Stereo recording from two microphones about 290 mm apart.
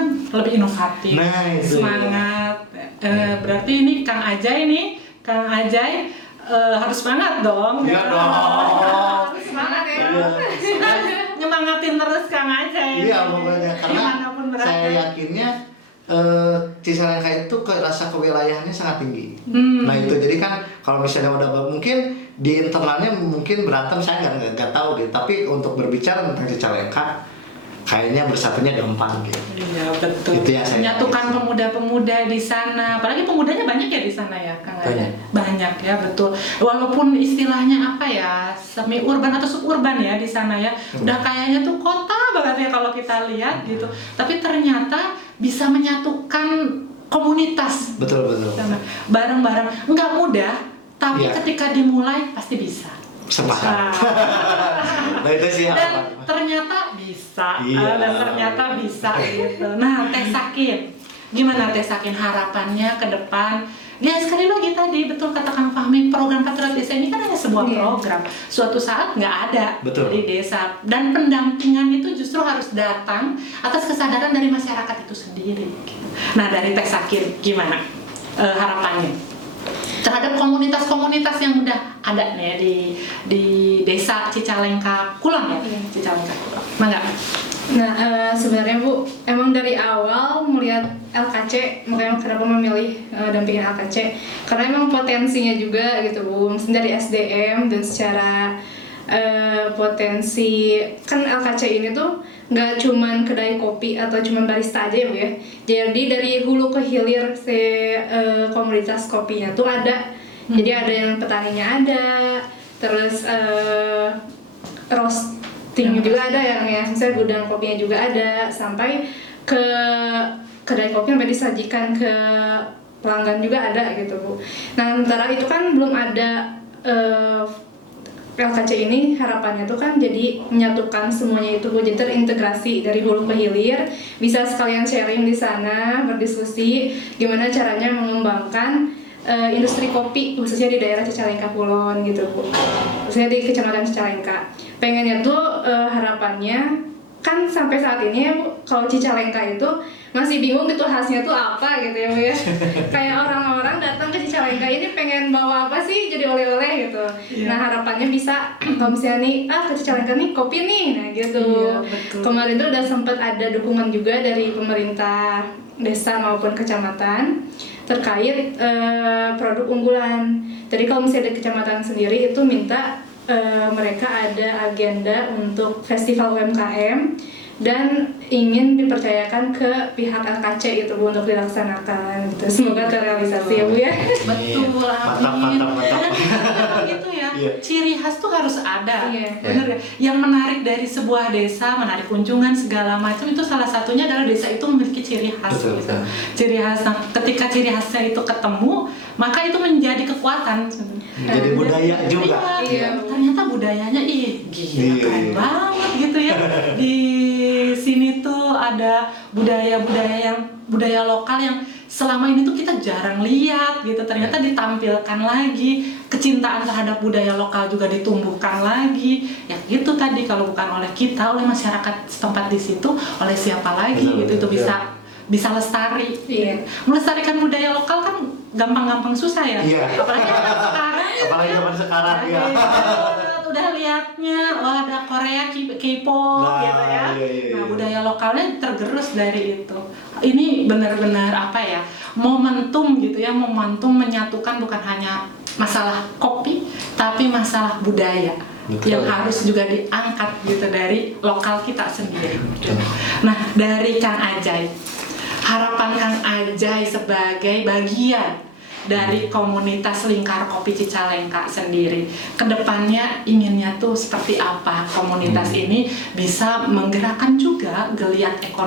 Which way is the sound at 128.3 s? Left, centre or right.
Left.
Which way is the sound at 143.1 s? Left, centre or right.
Left.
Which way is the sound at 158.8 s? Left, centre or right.
Left.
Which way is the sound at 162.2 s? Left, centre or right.
Left.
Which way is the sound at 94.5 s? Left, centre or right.
Left.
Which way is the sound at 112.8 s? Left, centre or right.
Left.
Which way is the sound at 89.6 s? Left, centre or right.
Left.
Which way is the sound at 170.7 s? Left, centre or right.
Left.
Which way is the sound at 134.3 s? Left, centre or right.
Left.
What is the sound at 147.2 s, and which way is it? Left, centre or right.
A woman's voice, left.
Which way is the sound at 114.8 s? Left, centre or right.
Left.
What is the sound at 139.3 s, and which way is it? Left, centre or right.
A woman's voice, left.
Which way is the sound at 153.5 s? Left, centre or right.
Left.